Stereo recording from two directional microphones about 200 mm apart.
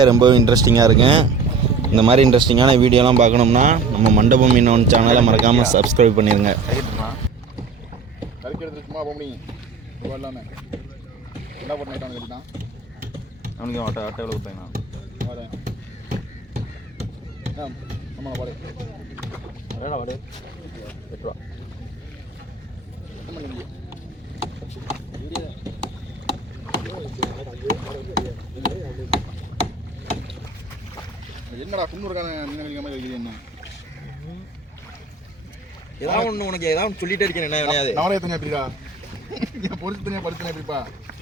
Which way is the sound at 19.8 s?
40° left (ahead or behind).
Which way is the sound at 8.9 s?
20° right (ahead or behind).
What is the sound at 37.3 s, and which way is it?
A man's voice, 40° left (ahead or behind).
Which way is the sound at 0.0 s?
20° right (ahead or behind).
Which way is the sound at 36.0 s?
50° left (ahead or behind).